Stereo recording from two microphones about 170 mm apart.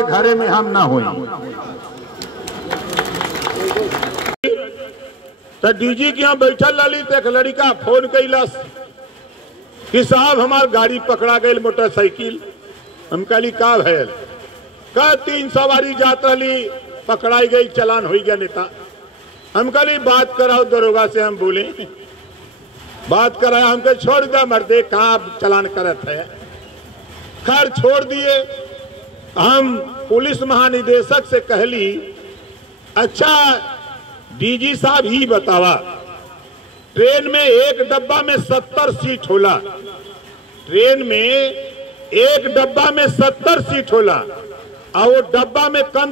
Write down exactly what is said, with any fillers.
घरे में हम ना हुई तो डीजी के यहाँ बैठल रही तो एक लड़का फोन कैलस कि साहब हमार गाड़ी पकड़ा गई मोटरसाइकिल। हम कहली का भैल का तीन सवारी जात रही पकड़ाई गई चलान हो गया नेता। हम कहली बात कराओ दरोगा से। हम बोले बात कराया हमको छोड़ दे मर्दे कहाँ चलान करत है। खैर छोड़ दिए। हम पुलिस महानिदेशक से कहली अच्छा डीजी साहब ही बतावा ट्रेन में एक डब्बा में सत्तर सीट होला, ट्रेन में एक डब्बा में सत्तर सीट होला और वो डब्बा में कम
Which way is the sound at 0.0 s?
25° left (ahead or behind).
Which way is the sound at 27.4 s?
40° left (ahead or behind).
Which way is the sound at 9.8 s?
35° left (ahead or behind).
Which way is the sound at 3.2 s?
25° left (ahead or behind).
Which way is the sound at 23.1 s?
40° left (ahead or behind).